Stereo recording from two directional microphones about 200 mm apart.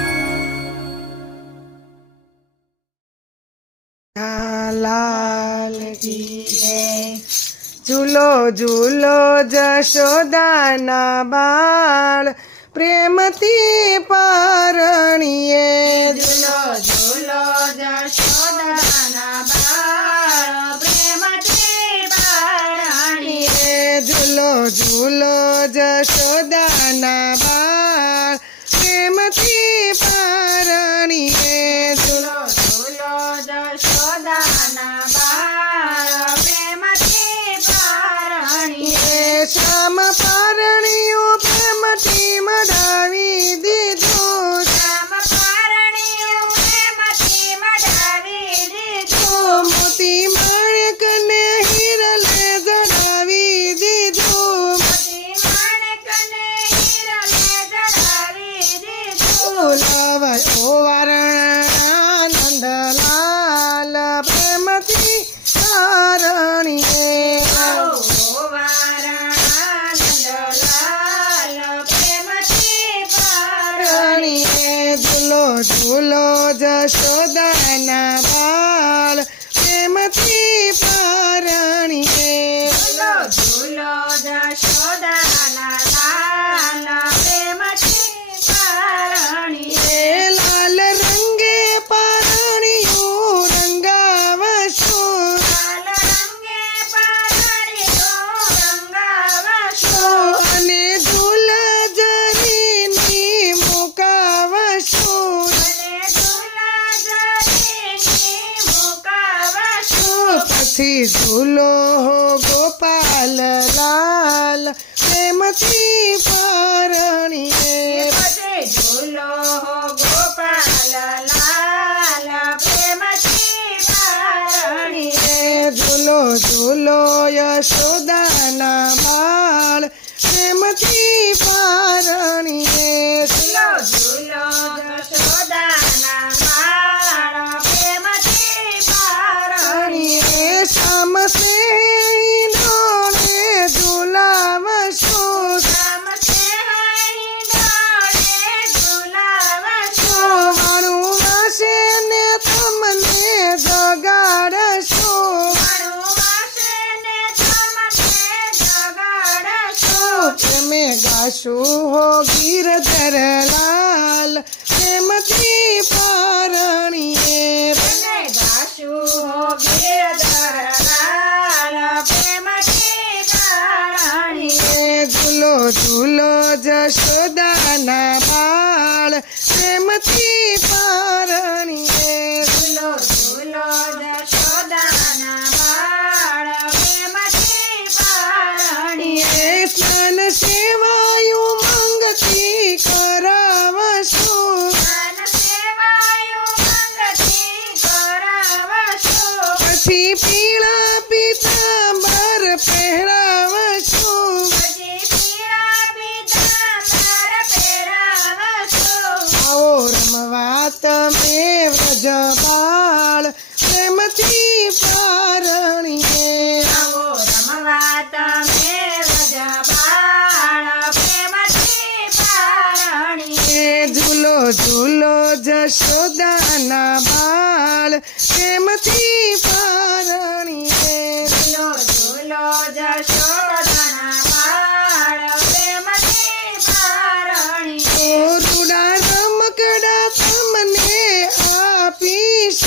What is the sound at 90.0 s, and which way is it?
Music, 35° left (ahead or behind).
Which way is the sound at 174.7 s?
30° left (ahead or behind).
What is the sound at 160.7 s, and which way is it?
Music, 25° left (ahead or behind).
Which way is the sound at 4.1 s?
10° left (ahead or behind).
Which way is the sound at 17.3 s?
45° right (ahead or behind).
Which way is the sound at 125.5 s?
35° left (ahead or behind).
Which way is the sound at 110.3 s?
45° left (ahead or behind).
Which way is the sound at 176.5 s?
50° left (ahead or behind).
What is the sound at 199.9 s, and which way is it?
Child singing, 45° left (ahead or behind).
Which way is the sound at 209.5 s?
35° left (ahead or behind).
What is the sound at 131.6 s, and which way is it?
Music, 20° left (ahead or behind).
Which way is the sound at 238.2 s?
45° left (ahead or behind).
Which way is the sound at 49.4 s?
30° left (ahead or behind).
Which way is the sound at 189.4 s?
35° left (ahead or behind).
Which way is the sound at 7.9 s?
10° left (ahead or behind).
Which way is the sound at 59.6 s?
35° left (ahead or behind).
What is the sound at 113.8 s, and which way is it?
Music, 20° left (ahead or behind).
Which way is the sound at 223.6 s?
50° left (ahead or behind).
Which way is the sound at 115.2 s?
35° left (ahead or behind).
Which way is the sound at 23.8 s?
40° left (ahead or behind).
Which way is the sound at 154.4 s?
20° left (ahead or behind).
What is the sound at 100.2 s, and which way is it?
Child singing, 40° left (ahead or behind).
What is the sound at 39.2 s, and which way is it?
Child singing, 20° left (ahead or behind).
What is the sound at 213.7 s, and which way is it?
Female singing, 40° left (ahead or behind).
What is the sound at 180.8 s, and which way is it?
Music, 20° left (ahead or behind).